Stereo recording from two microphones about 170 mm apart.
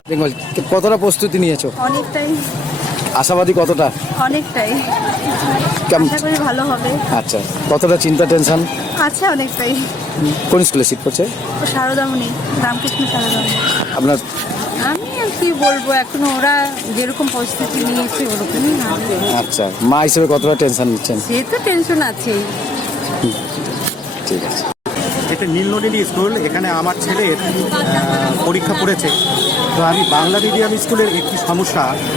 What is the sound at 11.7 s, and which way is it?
Speech, 20° left (ahead or behind).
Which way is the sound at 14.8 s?
20° left (ahead or behind).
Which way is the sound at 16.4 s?
20° left (ahead or behind).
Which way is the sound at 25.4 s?
20° left (ahead or behind).